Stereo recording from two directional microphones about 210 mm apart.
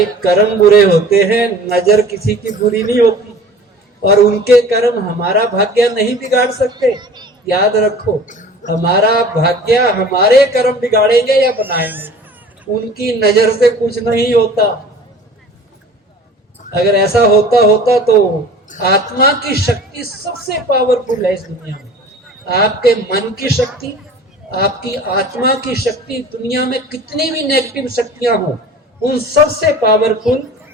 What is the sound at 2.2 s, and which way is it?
A man's voice, 45° left (ahead or behind).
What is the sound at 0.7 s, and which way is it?
A man's voice, 45° left (ahead or behind).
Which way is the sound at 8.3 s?
35° left (ahead or behind).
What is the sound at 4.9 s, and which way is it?
A man's voice, 45° left (ahead or behind).